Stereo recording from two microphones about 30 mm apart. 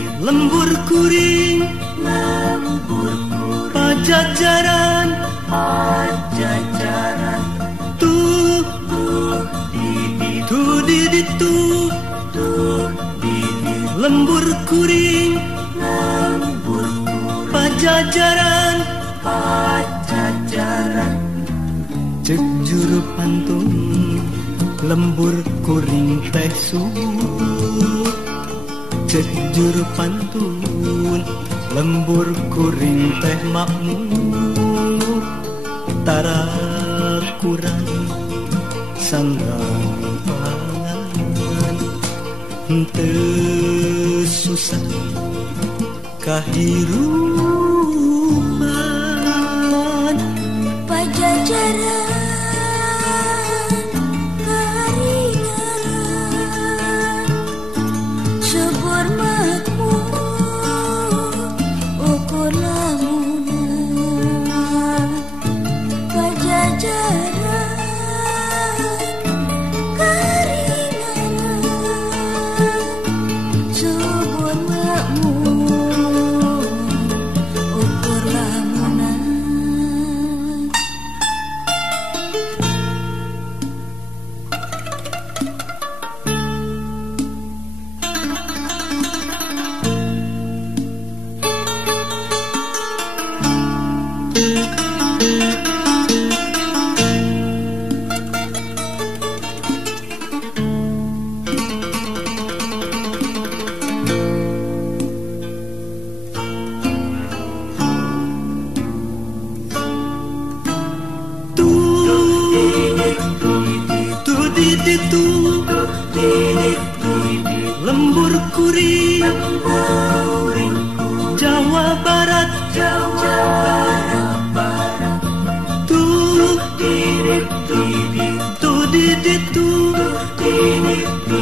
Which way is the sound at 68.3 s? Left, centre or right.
Centre.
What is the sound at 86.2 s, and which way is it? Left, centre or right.
Music, right.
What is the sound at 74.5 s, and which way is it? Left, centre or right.
Music, right.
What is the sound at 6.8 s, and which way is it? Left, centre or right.
Music, right.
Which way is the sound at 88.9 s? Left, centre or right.
Centre.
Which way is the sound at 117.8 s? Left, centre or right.
Right.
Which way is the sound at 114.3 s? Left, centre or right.
Centre.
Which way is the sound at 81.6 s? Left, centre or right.
Right.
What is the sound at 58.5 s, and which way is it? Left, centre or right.
Music, centre.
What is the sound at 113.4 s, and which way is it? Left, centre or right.
Music, right.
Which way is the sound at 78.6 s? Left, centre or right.
Right.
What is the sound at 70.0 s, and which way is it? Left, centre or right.
Music, centre.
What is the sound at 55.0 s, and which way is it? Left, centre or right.
Music, right.